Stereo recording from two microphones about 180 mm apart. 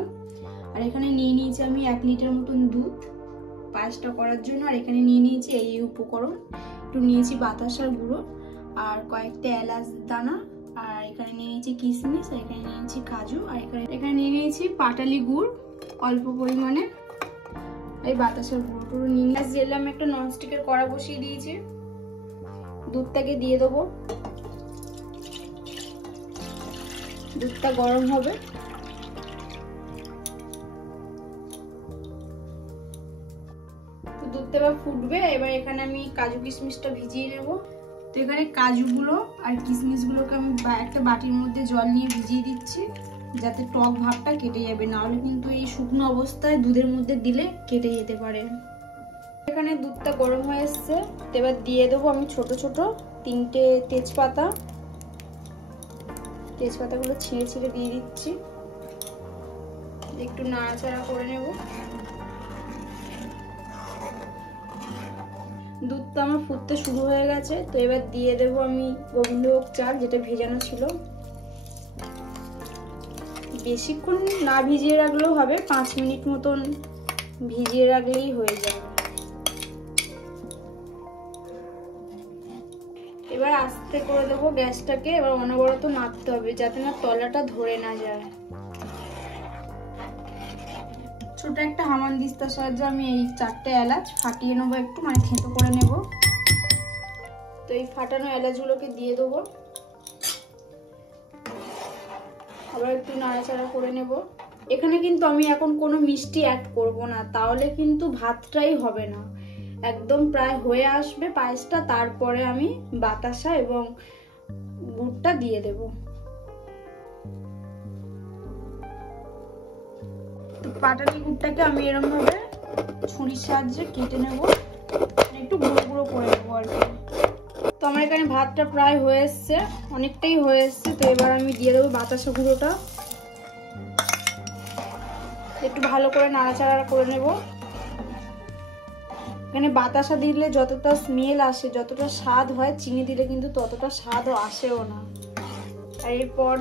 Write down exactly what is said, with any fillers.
আর এখানে নিয়ে নিয়েছি আমি এক লিটার মতন দুধ পায়েসটা করার জন্য। আর এখানে নিয়ে নিয়েছি এই উপকরণ, একটু নিয়েছি বাতাসার গুঁড়ো আর কয়েকটা এলাচ দানা, আর এখানে নিয়ে নিয়েছি কিশমিশ, আর এখানে নিয়ে নিয়েছি কাজু, আর এখানে এখানে নিয়ে নিয়েছি পাটালি গুড় অল্প পরিমাণে, এই বাতাসার গুঁড়ো টুড়ো নিয়ে নিয়ে আমি একটা ননস্টিকের কড়া বসিয়ে দিয়েছি। দুধটাকে দিয়ে দেবো, দুধটা গরম হবে। দুধটা এবার ফুটবে, এবার এখানে আমি কাজু কিশমিশটা ভিজিয়ে নেব। তো এখানে কাজুগুলো আর কিশমিশগুলোকে আমি একটা বাটির মধ্যে জল নিয়ে ভিজিয়ে দিচ্ছি, যাতে টক ভাবটা কেটে যাবে, নাহলে কিন্তু এই শুকনো অবস্থায় দুধের মধ্যে দিলে কেটে যেতে পারে। এখানে দুধটা গরম হয়ে এসছে, এবার দিয়ে দেবো আমি ছোট ছোট তিনটে তেজপাতা, তেজপাতাগুলো ছিঁড়ে ছিঁড়ে দিয়ে দিচ্ছি, একটু নাড়াচাড়া করে নেব। দুধটা আমার ফুটতে শুরু হয়ে গেছে, তো এবার দিয়ে দেবো আমি গোবিন্দভোগ চাল যেটা ভেজানো ছিল। বেশিক্ষণ না ভিজিয়ে রাখলেও হবে, পাঁচ মিনিট মতন ভিজিয়ে রাখলেই হয়ে যাবে। এবার আস্তে করে দেবো গ্যাসটাকে, এবার অনবরত নাড়তে হবে যাতে না তলাটা ধরে না যায়। ছোট একটা হামানদিস্তার সাহায্যে আমি এই চারটে এলাচ ফাটিয়ে নেবো, একটু মানে থেঁতো করে নেব। তো এই ফাটানো এলাচগুলোকে দিয়ে দেবো, আবার একটু নাড়াচাড়া করে নেব। এখানে কিন্তু আমি এখন কোনো মিষ্টি অ্যাড করব না, তাহলে কিন্তু ভাতটাই হবে না। একদম প্রায় হয়ে আসবে পায়েসটা, তারপরে আমি বাতাসা এবং গুড়টা দিয়ে দেব। পাটালি গুড়টাকে আমি এরকম ভাবে ছুরির সাহায্যে কেটে নেব, একটু গুঁড়ো গুঁড়ো করে নেবো আর কি। তো আমার এখানে ভাতটা প্রায় হয়ে এসছে, অনেকটাই হয়ে এসছে। তো এবার আমি দিয়ে দেবো বাতাসা গুঁড়োটা, একটু ভালো করে নাড়াচাড়া করে নেব। এখানে বাতাসা দিলে যতটা স্মেল আসে, যতটা স্বাদ হয়, চিনি দিলে কিন্তু ততটা স্বাদও আসেও না। আর এরপর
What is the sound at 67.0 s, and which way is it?
Speech, 40° left (ahead or behind).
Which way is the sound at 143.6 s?
Centre (ahead or behind).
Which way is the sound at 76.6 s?
Centre (ahead or behind).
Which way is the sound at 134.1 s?
Centre (ahead or behind).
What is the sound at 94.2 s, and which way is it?
A woman's voice, centre (ahead or behind).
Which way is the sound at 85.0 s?
50° left (ahead or behind).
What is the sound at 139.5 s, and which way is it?
A woman's voice, 35° left (ahead or behind).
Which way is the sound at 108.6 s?
45° left (ahead or behind).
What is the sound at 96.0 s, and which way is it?
Bicycle bell, centre (ahead or behind).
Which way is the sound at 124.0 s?
Centre (ahead or behind).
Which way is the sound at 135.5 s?
Centre (ahead or behind).